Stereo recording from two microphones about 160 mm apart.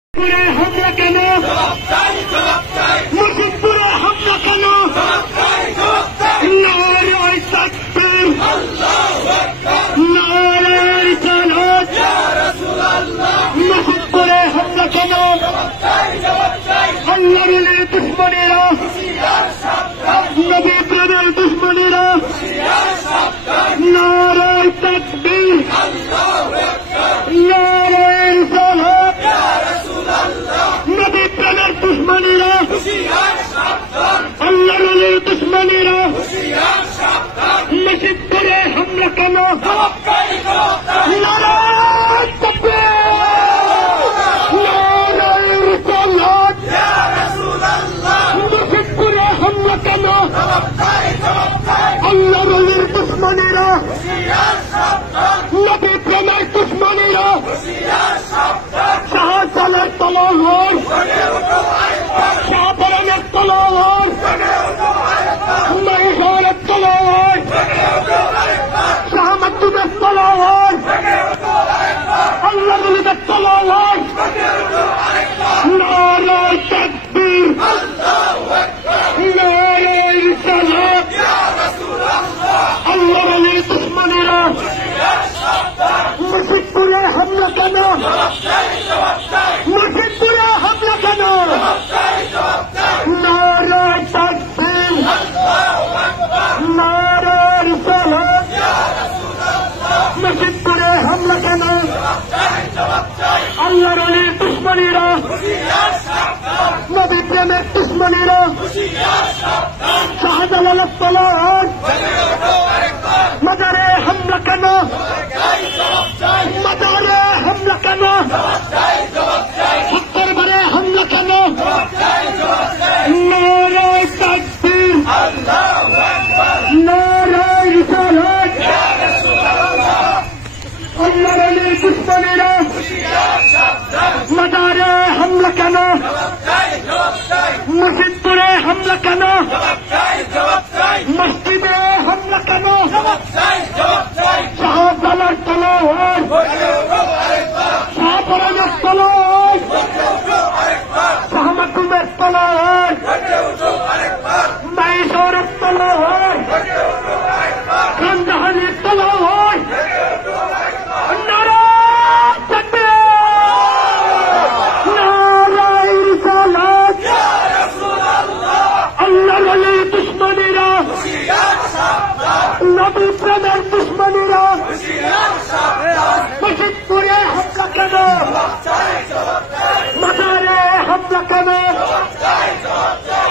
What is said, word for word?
হামলা কেন মুজিবপুরে হামলা কেন নারায়ে তাকবীর নারায়ে রিসালাত মুজিবপুরে হামলা কেন আল্লাহর দুশমনেরা নবী প্রেমের দুশমনেরা নারায়ে তাকবীর নারায়ে রিসালাত নবী প্রেমের দুশমনেরা আল্লাহর দুশমনেরা মসজিদ করে হামলা কেন নারায়ে তাকবীর নারায়ে রিসালাত মসজিদ করে হামলা কেন আল্লাহর দুশমনেরা নবী প্রেমের দুশমনেরা শাহজালালের তলোয়ার শাহপরানের তলোয়ার মহিষারের তলোয়ার শাহ মাকতুমের তলোয়ার আল্লাহর ওলিদের তলোয়ার নারায়ে তাকবীর নারায়ে রিসালাত আল্লাহর ওলিদের দুশমনেরা মুজিবপুরে হামলা কেন মুজিবপুরে হামলা কেন নারায়ে তাকবীর নারায়ে রিসালাত মুজিবপুরে হামলা কেন আল্লাহর ওলিদের দুশমনেরা নবী প্রেমের দুশমনেরা শাহজালালের তলোয়ার মাজারে হামলা কেন মাজারে হামলা কেন সত্তর বারে হামলা কেন নারায়ে তাকবীর নারায়ে রিসালাত আল্লাহর ওলিদের দুশমনেরা মাজারে হামলা কেন মসজিদপুরে হামলা কেন মসজিদে হামলা কেন শাহজালালের তলোয়ার শাহপরানের তলোয়ার শাহ মাকতুমের তলোয়ার মহিষারের তলোয়ার খানজাহানের তলোয়ার নারায়ে তাকবীর নারায়ে রিসালাত আল্লাহর ওলিদের দুশমনেরা নবী প্রেমের দুশমনেরা মুজিবপুরে হামলা কেন মাজারে হামলা কেন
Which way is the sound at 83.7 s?
15° left (ahead or behind).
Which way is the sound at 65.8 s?
35° left (ahead or behind).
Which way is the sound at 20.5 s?
55° left (ahead or behind).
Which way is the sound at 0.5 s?
75° left (ahead or behind).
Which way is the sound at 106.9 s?
20° left (ahead or behind).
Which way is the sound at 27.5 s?
70° left (ahead or behind).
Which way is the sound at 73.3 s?
45° left (ahead or behind).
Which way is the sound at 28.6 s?
50° left (ahead or behind).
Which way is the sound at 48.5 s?
35° left (ahead or behind).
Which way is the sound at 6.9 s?
65° left (ahead or behind).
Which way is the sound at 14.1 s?
50° left (ahead or behind).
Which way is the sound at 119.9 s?
30° left (ahead or behind).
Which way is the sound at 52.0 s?
30° left (ahead or behind).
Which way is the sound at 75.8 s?
50° left (ahead or behind).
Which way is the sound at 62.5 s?
40° left (ahead or behind).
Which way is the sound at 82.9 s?
50° left (ahead or behind).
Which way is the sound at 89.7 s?
15° left (ahead or behind).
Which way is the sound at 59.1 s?
15° left (ahead or behind).